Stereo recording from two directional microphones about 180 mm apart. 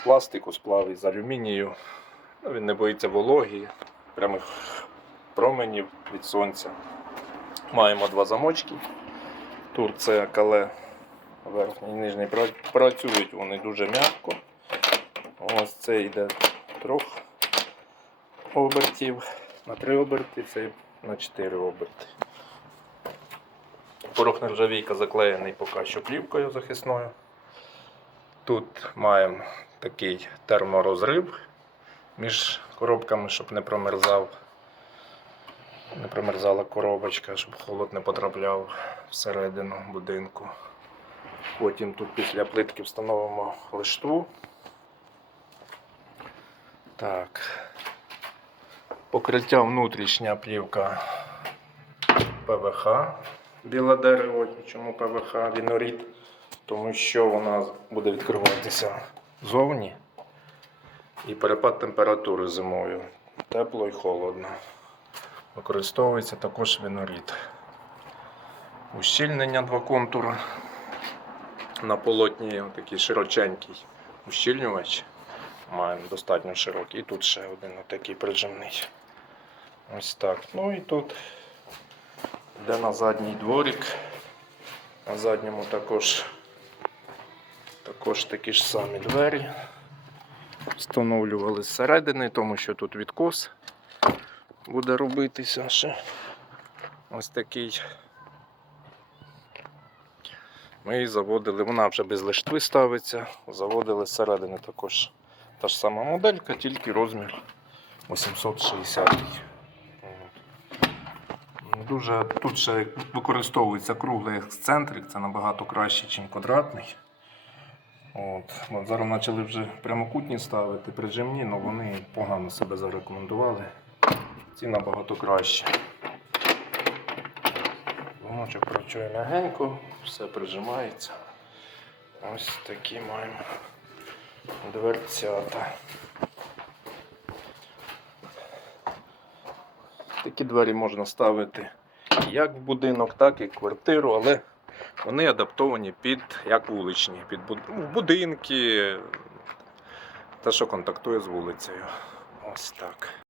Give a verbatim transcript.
пластику, сплав із алюмінію. Він не боїться вологі, прямих променів від сонця. Маємо два замочки. Турція Кале, верхній і нижній. Працюють вони дуже м'яко. Ось це йде трьох обертів на три оберти, це на чотири оберти. Порохнержавійка заклеєний поки що плівкою захисною. Тут маємо такий терморозрив між коробками, щоб не промерзав. Не промерзала коробочка, щоб холод не потрапляв всередину будинку. Потім тут після плитки встановимо лиштву. Так. Покриття внутрішня плівка пе ве ха, біле дерево. Чому пе ве ха, лінорід? Тому що вона буде відкриватися зовні і перепад температури зимою. Тепло і холодно. Використовується також вінорід. Ущільнення два контури. На полотні такий широченький ущільнювач. Маємо достатньо широкий. І тут ще один такий прижимний. Ось так. Ну і тут йде на задній дворик. На задньому також, також такі ж самі двері. Встановлювали зсередини, тому що тут відкос буде робитися ще. Ось такий. Ми її заводили, вона вже без лиштви ставиться, заводили зсередини також та ж сама моделька, тільки розмір вісімсот шістдесят. Дуже, тут ще використовується круглий ексцентрик, це набагато краще, ніж квадратний. От. От зараз почали вже прямокутні ставити, прижимні, але вони погано себе зарекомендували. Ці набагато краще. Замочок працює м'ягенько, все прижимається. Ось такі маємо дверцята. Такі двері можна ставити як в будинок, так і в квартиру, але вони адаптовані під, як вуличні, під будинки, те, що контактує з вулицею. Ось так.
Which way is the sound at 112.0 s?
10° left (ahead or behind).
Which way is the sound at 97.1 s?
10° right (ahead or behind).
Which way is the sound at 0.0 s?
5° left (ahead or behind).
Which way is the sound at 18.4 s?
30° left (ahead or behind).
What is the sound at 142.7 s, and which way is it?
Speech, 5° right (ahead or behind).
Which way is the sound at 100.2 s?
5° left (ahead or behind).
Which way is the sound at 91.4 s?
10° left (ahead or behind).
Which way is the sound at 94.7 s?
5° right (ahead or behind).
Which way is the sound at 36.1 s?
5° left (ahead or behind).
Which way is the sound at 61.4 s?
5° right (ahead or behind).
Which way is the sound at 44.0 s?
10° left (ahead or behind).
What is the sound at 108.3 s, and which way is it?
Speech, 25° left (ahead or behind).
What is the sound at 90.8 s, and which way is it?
Speech, 25° left (ahead or behind).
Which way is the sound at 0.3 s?
20° left (ahead or behind).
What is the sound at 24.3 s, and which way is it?
Speech, 10° left (ahead or behind).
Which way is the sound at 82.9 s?
5° left (ahead or behind).